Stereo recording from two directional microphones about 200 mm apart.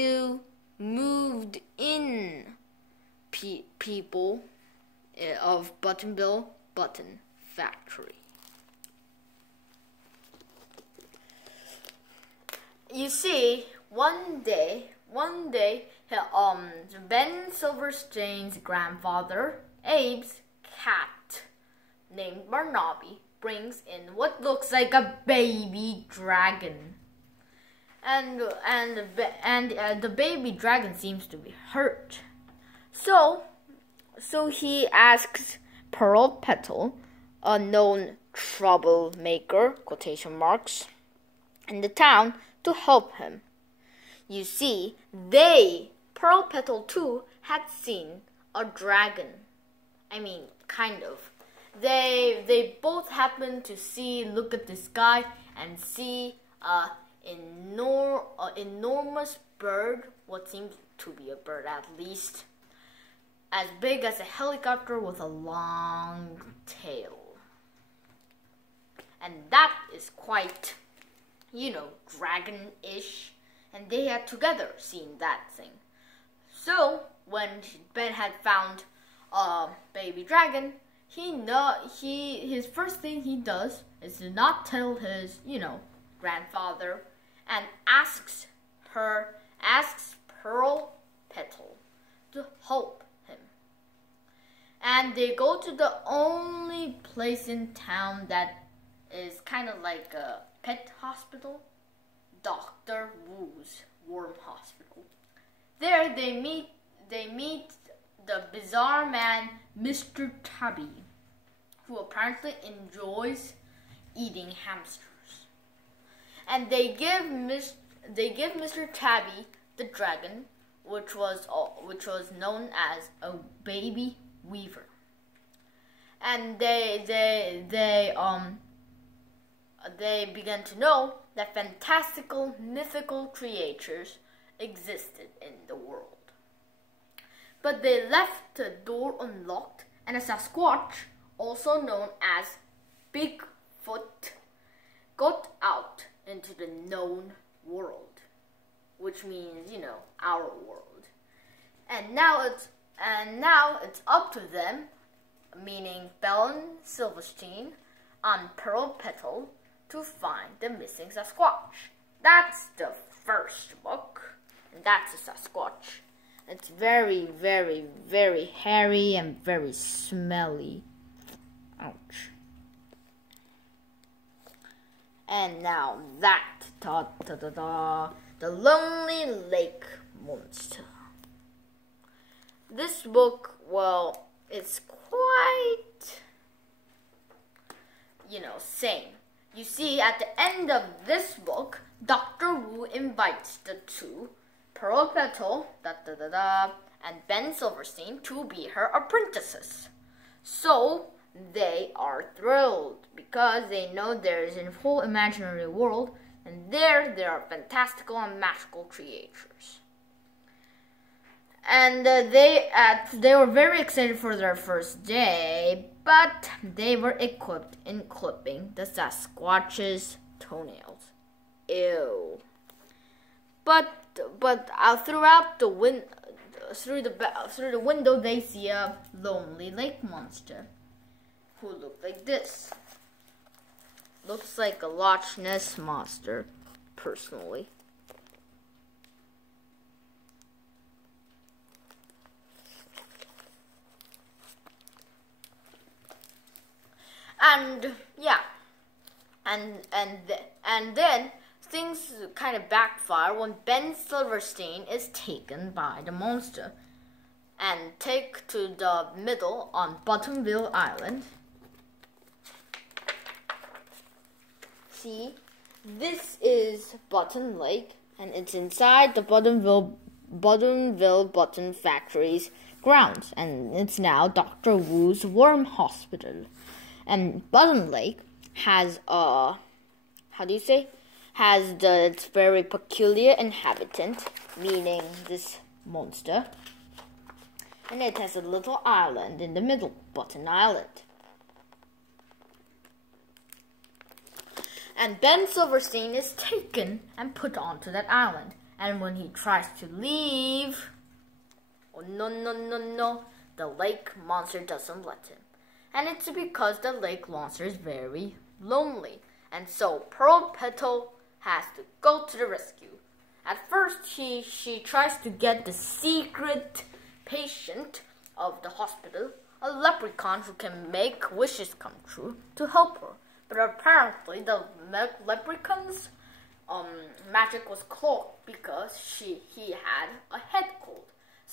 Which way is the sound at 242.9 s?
15° right (ahead or behind).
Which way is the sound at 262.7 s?
10° right (ahead or behind).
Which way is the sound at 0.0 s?
50° left (ahead or behind).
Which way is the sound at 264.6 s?
5° left (ahead or behind).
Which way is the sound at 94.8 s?
5° right (ahead or behind).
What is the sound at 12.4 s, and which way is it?
A woman's voice, centre (ahead or behind).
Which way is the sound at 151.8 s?
10° right (ahead or behind).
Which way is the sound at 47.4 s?
5° right (ahead or behind).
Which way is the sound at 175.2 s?
20° left (ahead or behind).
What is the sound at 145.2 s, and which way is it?
A woman's voice, 5° right (ahead or behind).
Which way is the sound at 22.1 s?
5° right (ahead or behind).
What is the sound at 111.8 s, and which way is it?
Speech, 5° right (ahead or behind).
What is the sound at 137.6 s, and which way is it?
A woman's voice, 5° right (ahead or behind).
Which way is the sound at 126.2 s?
5° right (ahead or behind).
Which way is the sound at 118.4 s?
10° right (ahead or behind).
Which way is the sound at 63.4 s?
5° right (ahead or behind).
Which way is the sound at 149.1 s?
5° right (ahead or behind).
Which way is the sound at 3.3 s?
50° left (ahead or behind).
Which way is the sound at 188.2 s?
5° right (ahead or behind).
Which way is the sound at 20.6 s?
5° right (ahead or behind).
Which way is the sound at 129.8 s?
5° right (ahead or behind).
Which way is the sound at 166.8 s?
20° left (ahead or behind).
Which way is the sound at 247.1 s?
Centre (ahead or behind).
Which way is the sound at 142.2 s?
5° right (ahead or behind).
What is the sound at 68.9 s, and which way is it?
A woman's voice, 5° right (ahead or behind).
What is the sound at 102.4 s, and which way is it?
Speech, 5° right (ahead or behind).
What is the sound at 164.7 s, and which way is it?
A woman's voice, 5° left (ahead or behind).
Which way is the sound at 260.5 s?
Centre (ahead or behind).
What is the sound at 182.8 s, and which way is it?
A woman's voice, centre (ahead or behind).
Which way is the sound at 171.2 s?
25° left (ahead or behind).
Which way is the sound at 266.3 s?
15° left (ahead or behind).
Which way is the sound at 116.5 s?
5° right (ahead or behind).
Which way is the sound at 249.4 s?
Centre (ahead or behind).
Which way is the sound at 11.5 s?
30° left (ahead or behind).